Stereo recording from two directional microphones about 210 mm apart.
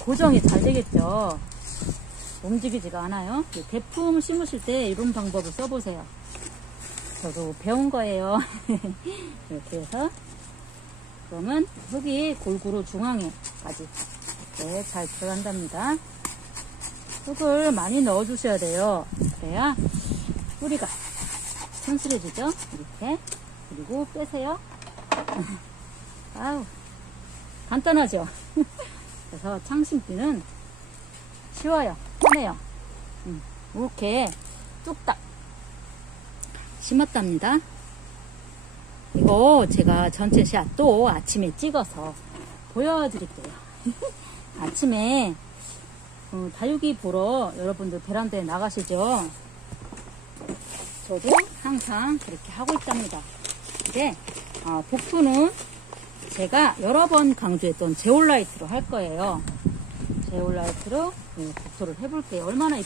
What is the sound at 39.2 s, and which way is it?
Speech, 35° right (ahead or behind).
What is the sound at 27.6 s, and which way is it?
Speech, 25° right (ahead or behind).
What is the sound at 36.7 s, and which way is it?
Speech, 40° right (ahead or behind).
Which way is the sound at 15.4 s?
5° right (ahead or behind).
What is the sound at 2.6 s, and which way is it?
Speech, 5° right (ahead or behind).